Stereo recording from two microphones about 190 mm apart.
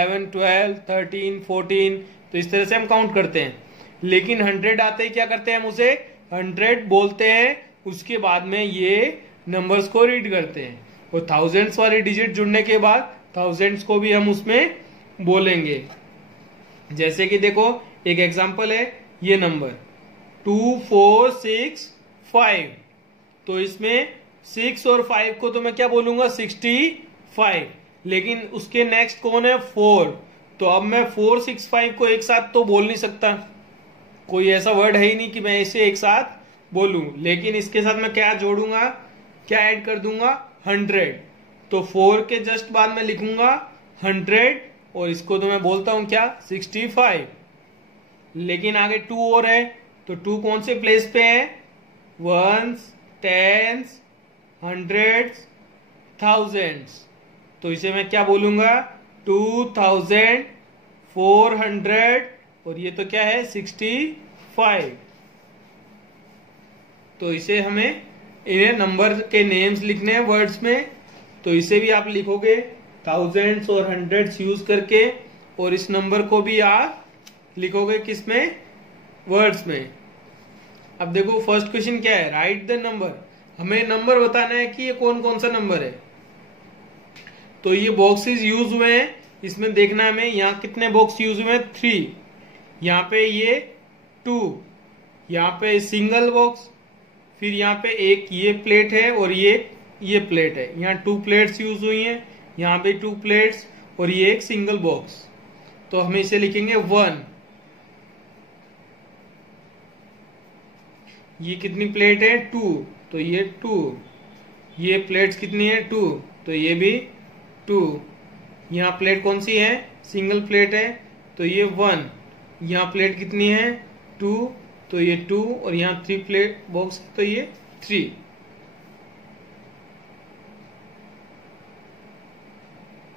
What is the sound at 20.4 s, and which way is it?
A man's voice, 40° right (ahead or behind).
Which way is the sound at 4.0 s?
45° right (ahead or behind).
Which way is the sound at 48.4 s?
40° right (ahead or behind).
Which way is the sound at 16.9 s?
45° right (ahead or behind).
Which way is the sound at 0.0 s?
45° right (ahead or behind).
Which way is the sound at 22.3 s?
45° right (ahead or behind).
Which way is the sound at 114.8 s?
45° right (ahead or behind).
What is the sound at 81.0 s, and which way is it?
Speech, 45° right (ahead or behind).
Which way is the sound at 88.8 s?
50° right (ahead or behind).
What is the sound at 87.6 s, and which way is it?
Speech, 45° right (ahead or behind).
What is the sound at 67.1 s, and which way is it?
Speech, 50° right (ahead or behind).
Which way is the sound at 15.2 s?
40° right (ahead or behind).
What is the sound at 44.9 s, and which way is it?
Speech, 40° right (ahead or behind).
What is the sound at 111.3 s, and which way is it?
Speech, 45° right (ahead or behind).